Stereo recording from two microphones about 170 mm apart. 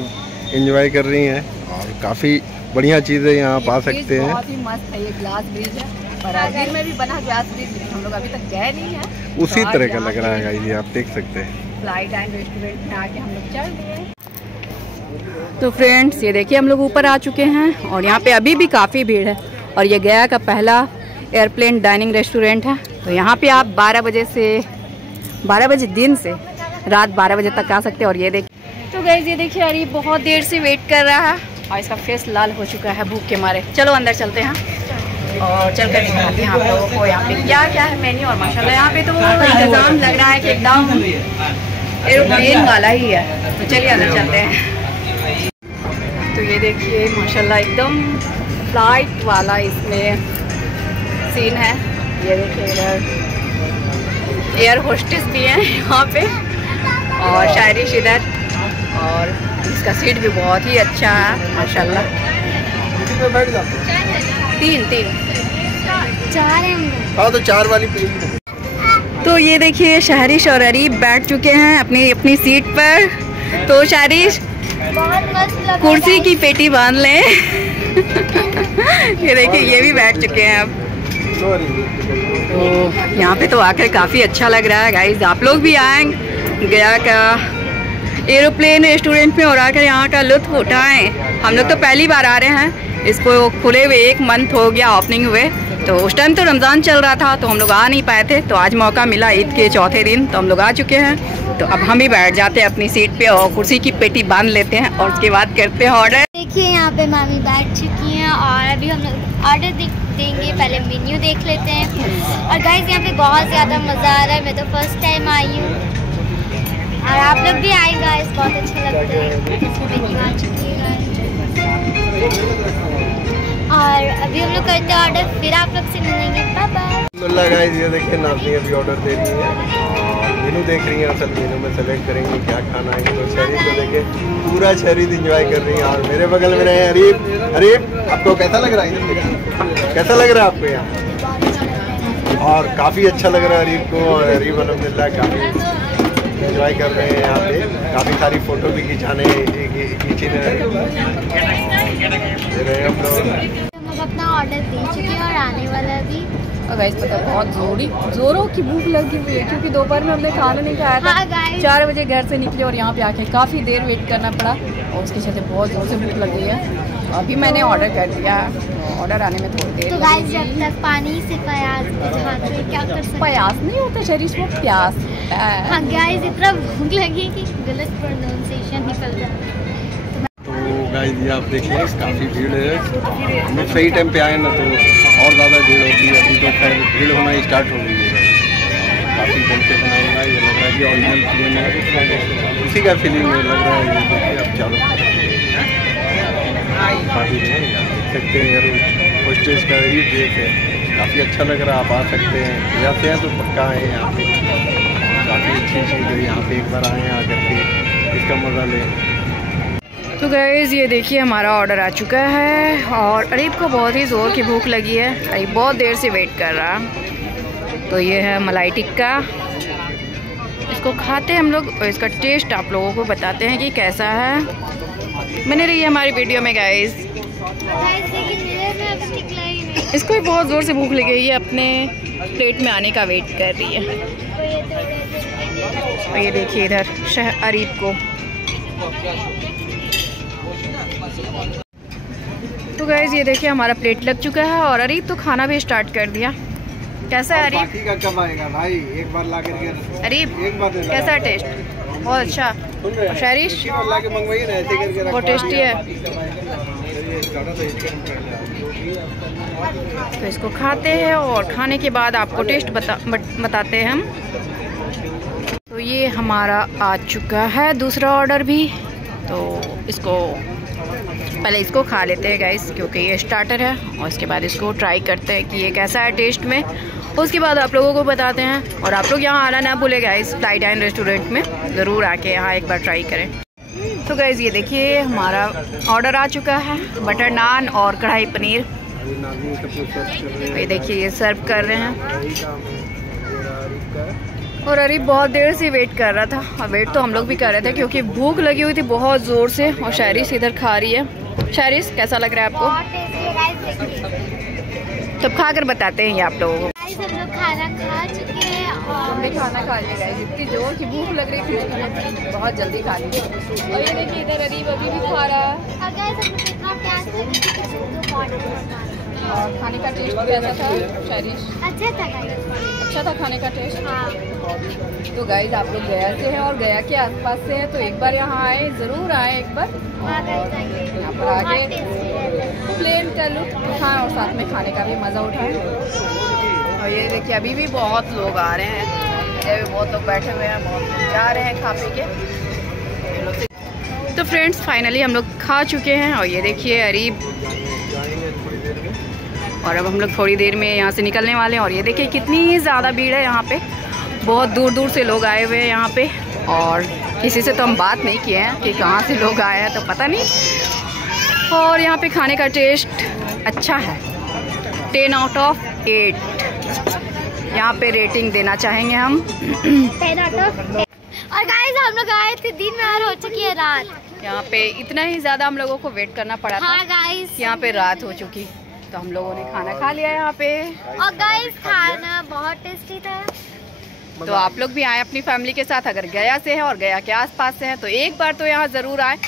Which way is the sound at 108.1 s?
Centre (ahead or behind).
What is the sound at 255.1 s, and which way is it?
Speech, 30° right (ahead or behind).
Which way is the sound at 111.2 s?
5° left (ahead or behind).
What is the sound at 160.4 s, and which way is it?
A woman's voice, 20° right (ahead or behind).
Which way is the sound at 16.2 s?
5° right (ahead or behind).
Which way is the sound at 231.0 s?
20° right (ahead or behind).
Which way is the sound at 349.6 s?
5° right (ahead or behind).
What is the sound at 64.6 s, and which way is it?
Speech, 10° right (ahead or behind).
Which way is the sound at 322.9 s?
25° right (ahead or behind).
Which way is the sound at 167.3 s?
20° right (ahead or behind).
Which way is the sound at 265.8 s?
15° right (ahead or behind).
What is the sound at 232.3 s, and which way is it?
Speech, 35° right (ahead or behind).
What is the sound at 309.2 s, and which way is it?
Speech, 20° right (ahead or behind).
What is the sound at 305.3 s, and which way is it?
Speech, 20° right (ahead or behind).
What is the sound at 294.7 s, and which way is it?
Speech, 20° right (ahead or behind).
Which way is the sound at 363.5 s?
10° right (ahead or behind).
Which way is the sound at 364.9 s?
5° right (ahead or behind).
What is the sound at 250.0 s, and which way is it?
Speech, 5° right (ahead or behind).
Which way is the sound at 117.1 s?
5° left (ahead or behind).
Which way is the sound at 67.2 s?
30° right (ahead or behind).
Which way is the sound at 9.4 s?
10° right (ahead or behind).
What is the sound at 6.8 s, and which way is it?
Speech, 5° left (ahead or behind).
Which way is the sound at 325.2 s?
25° right (ahead or behind).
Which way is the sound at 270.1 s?
35° right (ahead or behind).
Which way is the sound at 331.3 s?
25° right (ahead or behind).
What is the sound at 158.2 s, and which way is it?
Speech, 20° right (ahead or behind).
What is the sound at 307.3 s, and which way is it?
Music, centre (ahead or behind).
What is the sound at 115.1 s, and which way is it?
Speech, centre (ahead or behind).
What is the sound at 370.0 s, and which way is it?
Speech, 45° left (ahead or behind).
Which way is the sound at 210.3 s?
10° right (ahead or behind).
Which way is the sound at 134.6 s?
15° left (ahead or behind).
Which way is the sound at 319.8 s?
25° right (ahead or behind).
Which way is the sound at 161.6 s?
15° right (ahead or behind).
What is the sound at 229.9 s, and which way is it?
Speech, centre (ahead or behind).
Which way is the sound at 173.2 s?
15° right (ahead or behind).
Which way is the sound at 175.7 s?
5° left (ahead or behind).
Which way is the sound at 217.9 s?
10° right (ahead or behind).